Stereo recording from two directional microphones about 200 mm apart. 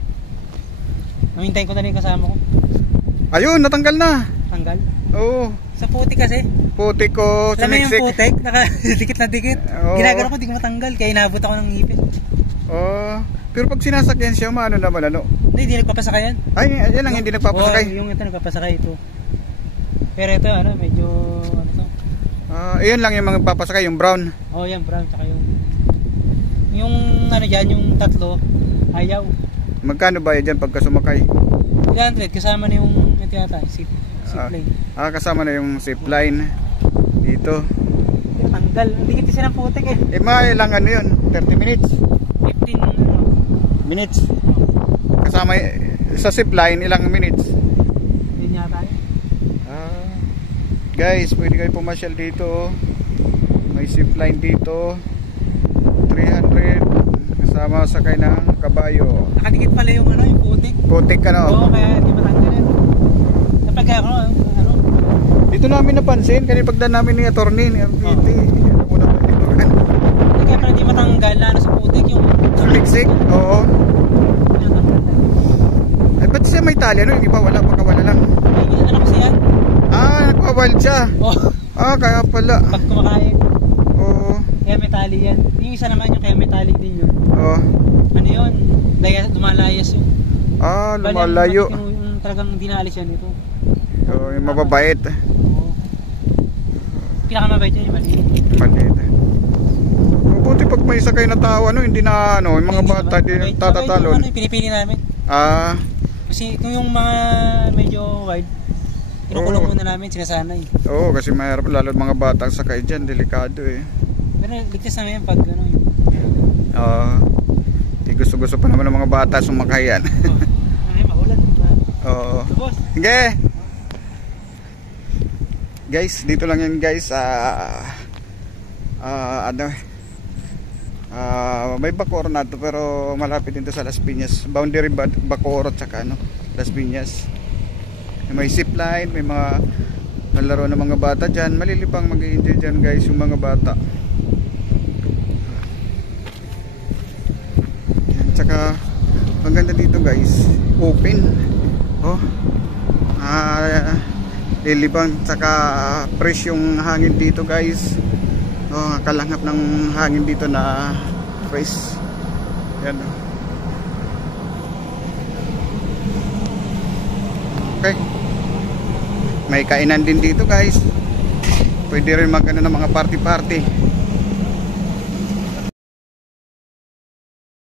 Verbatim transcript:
Namintayin ko na rin kasama ko. Ayun, natanggal na. Tanggal? Oo. Sa putik kasi. Putik ko, sumiksik. Alam mo yung putik? Nakadikit na dikit. Oo. Ginagano ko, di ko matanggal. Kaya inabot ako ng ngipin. Oo. Pero pag sinasakyan siya, maano naman ano? Hindi, hindi nagpapasakay yan. Ay, yan lang, hindi nagpapasakay. Oo, yung ito nagpapasakay ito. Pero ito, ano, medyo, ano to? Ah, uh, yun lang yung mga papasakay, yung brown. Oo, yan, brown. Tsaka yung, yung, ano dyan, yung tatlo, ayaw. Magkano ba yan dyan pagka sumakay? three hundred, kasama na yung ito yata, zip, zip line. Ah, ah, kasama na yung zip line dito. Tanggal, hindi kita siya ng putik eh. Eh, may lang ano yun, thirty minutes? fifteen minutes. Kasama sa zip line, ilang minutes? Hindi yata eh. Ah, guys, pwede kayo pumasyal dito. May zip line dito. three hundred. Kasama sakay ng kabayo. Nakadikit pala yung ano, yung putik. Putik ka no? Oo, kaya hindi matanggal yan. Kapag ako, ano? Dito namin napansin, kanina pagdaan namin ni attorney, ni M P T. Ano mo naman dito kan? Hindi kaya pala hindi matanggal, lalo sa putik yung... Sumiksik? Oo. Ay, ba't siya may tali? Ano? Yung iba wala, pagkawala lang. Ay, ano kasi yan? Ah, nagpawild siya. Oo. Ah, kaya pala. Pag kumakain. Oo. Kaya may tali yan. Yung isa naman yung kaya may tali din yun. Oo. Ano yun? Lumalayas yun. Ah, lumalayo. Bali, yung, yung talagang dinalis yan ito. Oo, yung mababait. Oo. Pinakamabait yan yung maliit. Maliit. Mabuti pag may sakay na tao, ano, hindi na, ano, yung mga bata di tatatalon. Ano, pinipili namin. Ah. Kasi kung yung mga medyo wide, kinukulong muna namin, sinasanay. Oo, kasi mahirap lalo mga batang sakay dyan, delikado eh. Pero ligtas namin yan pag ano yun. Oo. Di gusto-gusto pa naman ng mga bata sumakay yan. Oo. Ay, maulan. Oo. Sige. Guys, dito lang yan guys. Ah, uh, ano uh, may Bacoor na to, pero malapit din to sa Las Piñas. Boundary Bacoor at saka ano, Las Piñas. May zip line, may mga malaro ng mga bata dyan. Malilipang mag-i-enjoy dyan guys yung mga bata. Saka maganda dito guys, open. Oh, ah, lilibang, saka fresh yung hangin dito guys. Oh, kalanghap ng hangin dito na fresh. Yan. Okay, may kainan din dito guys. Pwede rin magano ng mga party party.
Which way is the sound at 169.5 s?
Centre (ahead or behind).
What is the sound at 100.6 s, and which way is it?
Speech, 5° right (ahead or behind).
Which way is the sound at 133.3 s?
5° left (ahead or behind).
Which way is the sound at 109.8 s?
30° left (ahead or behind).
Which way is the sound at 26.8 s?
30° left (ahead or behind).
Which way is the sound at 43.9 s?
25° left (ahead or behind).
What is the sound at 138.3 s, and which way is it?
Speech, 5° left (ahead or behind).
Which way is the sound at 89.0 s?
35° left (ahead or behind).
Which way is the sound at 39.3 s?
5° right (ahead or behind).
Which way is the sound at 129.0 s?
10° left (ahead or behind).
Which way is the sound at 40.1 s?
10° left (ahead or behind).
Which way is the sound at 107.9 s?
30° left (ahead or behind).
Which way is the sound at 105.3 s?
5° left (ahead or behind).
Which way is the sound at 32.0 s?
35° left (ahead or behind).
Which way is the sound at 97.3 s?
5° left (ahead or behind).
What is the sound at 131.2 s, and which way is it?
Speech, 10° left (ahead or behind).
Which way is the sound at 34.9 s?
10° left (ahead or behind).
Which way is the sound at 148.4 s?
10° left (ahead or behind).